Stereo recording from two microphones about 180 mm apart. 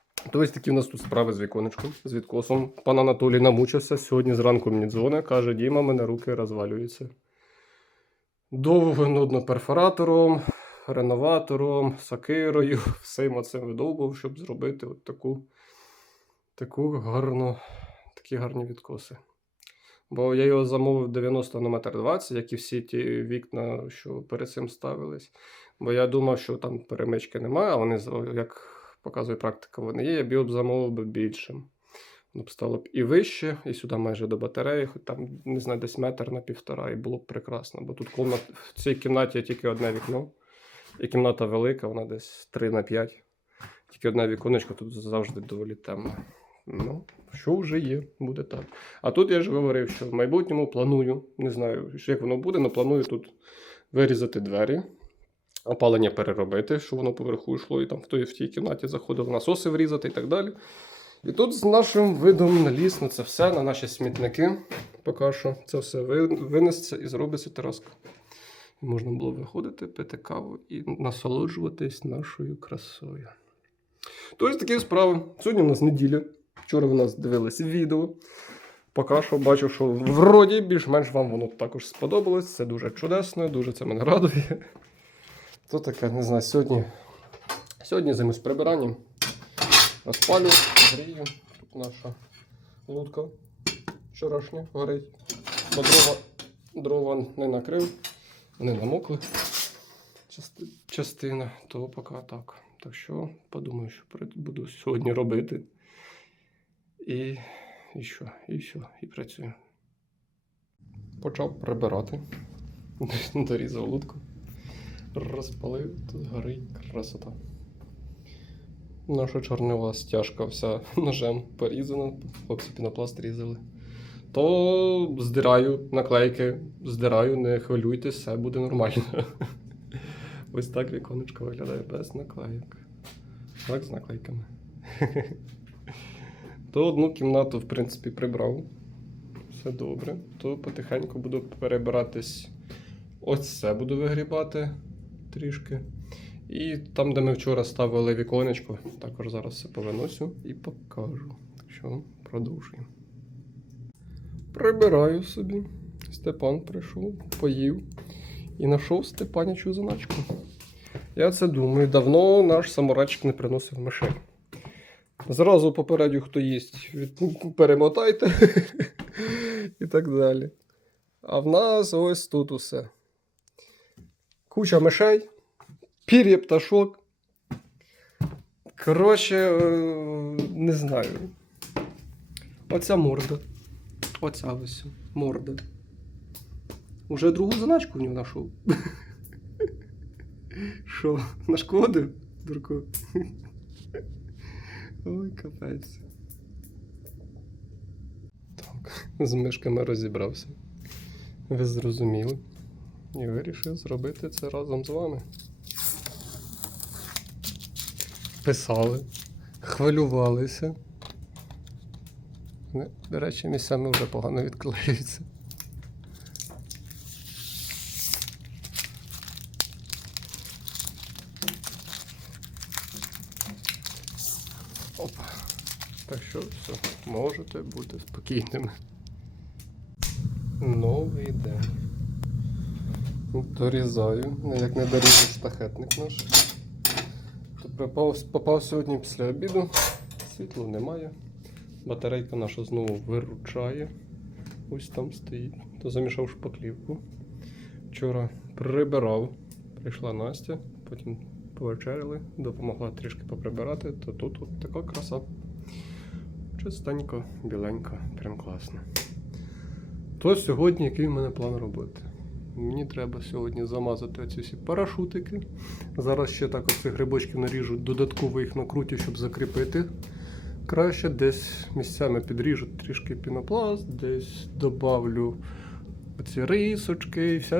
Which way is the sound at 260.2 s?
10° left (ahead or behind).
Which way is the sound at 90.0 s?
25° right (ahead or behind).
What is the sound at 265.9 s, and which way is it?
Speech, 15° left (ahead or behind).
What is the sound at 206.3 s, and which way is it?
Tearing, 5° right (ahead or behind).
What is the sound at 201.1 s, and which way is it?
Speech, 15° right (ahead or behind).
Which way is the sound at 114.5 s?
Centre (ahead or behind).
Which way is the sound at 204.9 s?
Centre (ahead or behind).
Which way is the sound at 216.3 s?
5° left (ahead or behind).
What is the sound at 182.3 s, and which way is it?
Speech, 5° left (ahead or behind).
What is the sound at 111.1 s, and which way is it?
Speech, centre (ahead or behind).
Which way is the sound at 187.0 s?
Centre (ahead or behind).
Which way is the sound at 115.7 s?
5° right (ahead or behind).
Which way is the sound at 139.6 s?
5° left (ahead or behind).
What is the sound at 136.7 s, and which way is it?
Speech, 5° right (ahead or behind).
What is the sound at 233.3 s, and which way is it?
Speech, 10° right (ahead or behind).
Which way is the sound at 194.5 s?
Centre (ahead or behind).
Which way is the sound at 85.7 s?
20° right (ahead or behind).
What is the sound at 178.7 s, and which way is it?
Speech, 5° left (ahead or behind).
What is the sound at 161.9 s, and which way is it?
Speech, 25° left (ahead or behind).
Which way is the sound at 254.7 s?
Centre (ahead or behind).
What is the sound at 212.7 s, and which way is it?
Speech, 5° right (ahead or behind).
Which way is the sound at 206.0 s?
20° right (ahead or behind).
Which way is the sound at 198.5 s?
Centre (ahead or behind).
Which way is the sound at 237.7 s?
15° right (ahead or behind).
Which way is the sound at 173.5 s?
20° right (ahead or behind).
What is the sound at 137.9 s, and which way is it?
Speech, 20° left (ahead or behind).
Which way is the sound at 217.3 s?
5° right (ahead or behind).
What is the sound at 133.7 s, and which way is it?
Speech, 5° right (ahead or behind).